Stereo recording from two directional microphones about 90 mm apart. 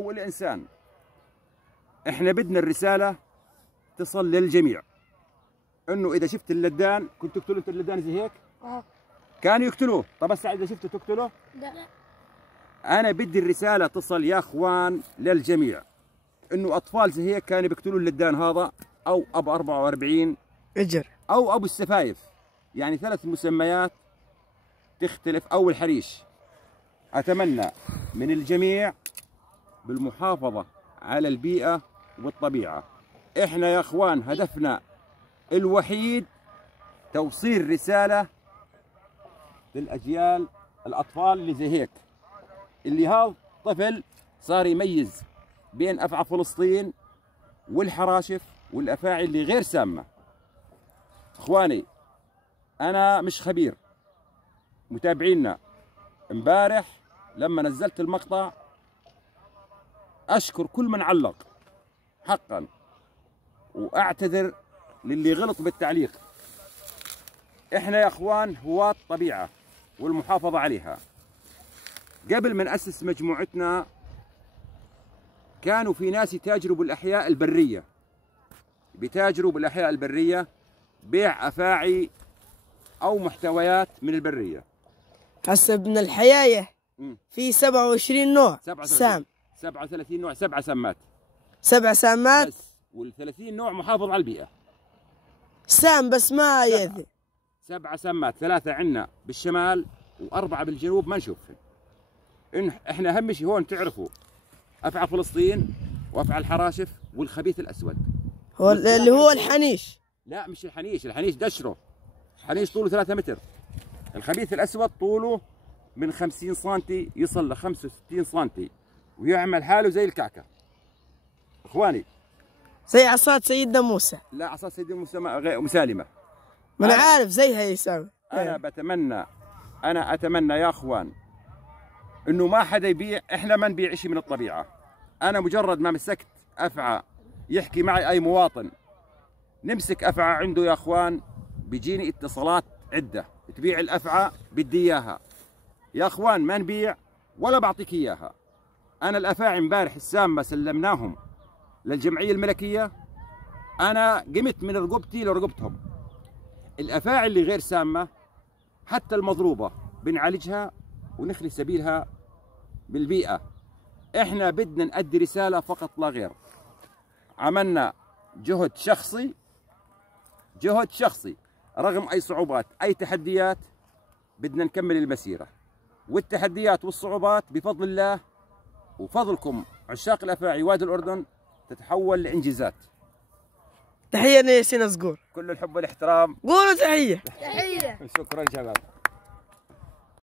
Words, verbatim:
والإنسان. احنا بدنا الرسالة تصل للجميع انه اذا شفت اللدان كنت تقتلوا انت اللدان زي هيك؟ اه كانوا يقتلوه، طب هسه اذا شفته تقتله؟ لا. انا بدي الرسالة تصل يا اخوان للجميع انه اطفال زي هيك كانوا بيقتلوا اللدان هذا او ابو أربعة وأربعين اجر او ابو السفايف، يعني ثلاث مسميات تختلف، او الحريش. اتمنى من الجميع بالمحافظة على البيئة والطبيعة. احنا يا اخوان هدفنا الوحيد توصيل رسالة للأجيال الأطفال اللي زي هيك، اللي هذا طفل صار يميز بين أفعى فلسطين والحراشف والأفاعي اللي غير سامة. اخواني أنا مش خبير، متابعينا امبارح لما نزلت المقطع أشكر كل من علق حقا، وأعتذر للي غلط بالتعليق. احنا يا اخوان هواة الطبيعة والمحافظة عليها. قبل ما نأسس مجموعتنا كانوا في ناس يتاجروا بالأحياء البرية، بيتاجروا بالأحياء البرية بيع أفاعي أو محتويات من البرية. هسه ابن الحياية في سبعة وعشرين نوع سام، سبعة وثلاثين نوع، سبع سامات، سبع سامات بس، والثلاثين نوع محافظ على البيئة. سام بس ما يأذي. سبع سامات، ثلاثة عندنا بالشمال وأربعة بالجنوب ما نشوفهم. احنا أهم شيء هون تعرفوا أفعى فلسطين وأفعى الحراشف والخبيث الأسود. هو اللي هو الحنيش. لا مش الحنيش، الحنيش دشره. الحنيش طوله ثلاثة متر. الخبيث الأسود طوله من خمسين سنتي يصل ل خمسة وستين سنتي ويعمل حاله زي الكعكة. إخواني زي عصات سيدنا موسى. لا عصات سيدنا موسى مسالمة. ما أنا عارف زيها يساوي. أنا بتمنى أنا أتمنى يا أخوان إنه ما حدا يبيع، إحنا ما نبيع شيء من الطبيعة. أنا مجرد ما مسكت أفعى يحكي معي أي مواطن نمسك أفعى عنده يا أخوان بيجيني اتصالات عدة، تبيع الأفعى بدي إياها. يا أخوان ما نبيع ولا بعطيك إياها. أنا الأفاعي امبارح السامة سلمناهم للجمعية الملكية، أنا قمت من رقبتي لرقبتهم. الأفاعي اللي غير سامة حتى المضروبة بنعالجها ونخلي سبيلها بالبيئة. إحنا بدنا نأدي رسالة فقط لا غير. عملنا جهد شخصي، جهد شخصي رغم أي صعوبات أي تحديات بدنا نكمل المسيرة، والتحديات والصعوبات بفضل الله وفضلكم عشاق الأفاعي وادي الأردن تتحول لإنجازات. تحية لياسين صقور. كل الحب والاحترام. قولوا تحية. تحية. شكرا شباب.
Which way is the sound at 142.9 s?
35° left (ahead or behind).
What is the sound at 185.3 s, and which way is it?
Speech, 25° left (ahead or behind).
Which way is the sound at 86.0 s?
60° left (ahead or behind).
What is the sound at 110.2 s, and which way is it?
Speech, 40° left (ahead or behind).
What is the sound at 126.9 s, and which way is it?
Speech, 60° left (ahead or behind).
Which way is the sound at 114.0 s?
20° left (ahead or behind).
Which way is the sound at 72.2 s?
35° left (ahead or behind).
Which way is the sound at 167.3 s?
45° left (ahead or behind).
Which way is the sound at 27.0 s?
40° left (ahead or behind).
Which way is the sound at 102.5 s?
50° left (ahead or behind).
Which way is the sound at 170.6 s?
45° left (ahead or behind).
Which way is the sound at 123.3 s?
90° left.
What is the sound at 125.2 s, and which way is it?
A man's voice, 25° left (ahead or behind).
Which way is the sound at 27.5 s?
20° left (ahead or behind).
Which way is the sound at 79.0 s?
35° left (ahead or behind).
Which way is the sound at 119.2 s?
30° left (ahead or behind).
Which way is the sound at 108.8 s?
80° left.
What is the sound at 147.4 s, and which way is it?
Speech, 55° left (ahead or behind).